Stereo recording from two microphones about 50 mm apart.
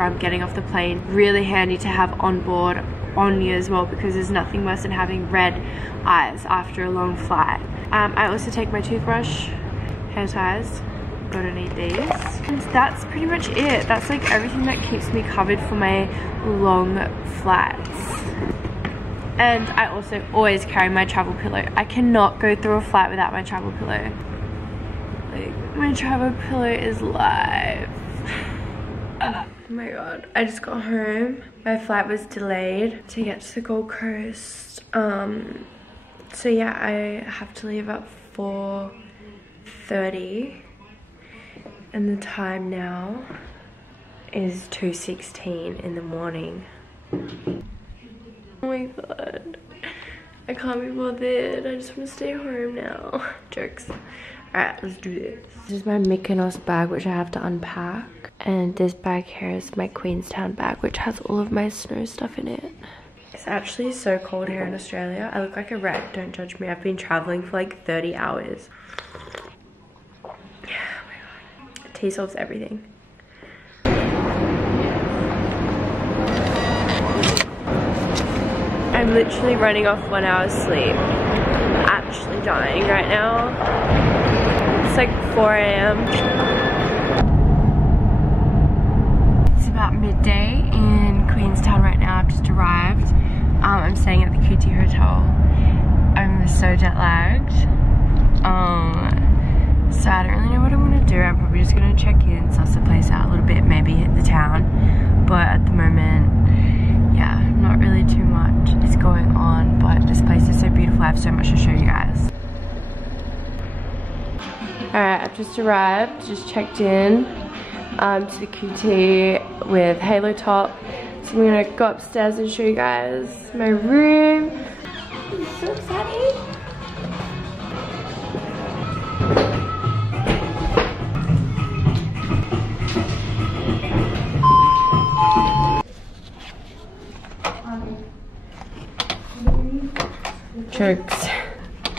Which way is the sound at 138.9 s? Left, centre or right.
Right.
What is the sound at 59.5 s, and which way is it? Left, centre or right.
Speech, right.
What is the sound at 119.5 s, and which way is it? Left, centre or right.
A woman's voice, centre.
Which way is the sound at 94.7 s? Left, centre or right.
Left.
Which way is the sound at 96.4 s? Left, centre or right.
Left.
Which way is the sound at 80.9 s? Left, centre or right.
Right.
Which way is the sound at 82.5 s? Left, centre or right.
Left.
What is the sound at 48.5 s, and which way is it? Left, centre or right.
Speech, centre.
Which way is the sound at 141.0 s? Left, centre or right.
Centre.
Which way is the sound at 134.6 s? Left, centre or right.
Right.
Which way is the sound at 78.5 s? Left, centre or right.
Right.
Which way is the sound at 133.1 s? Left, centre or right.
Right.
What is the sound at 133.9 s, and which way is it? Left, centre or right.
Vehicle, right.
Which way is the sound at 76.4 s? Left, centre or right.
Centre.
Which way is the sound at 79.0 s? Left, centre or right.
Right.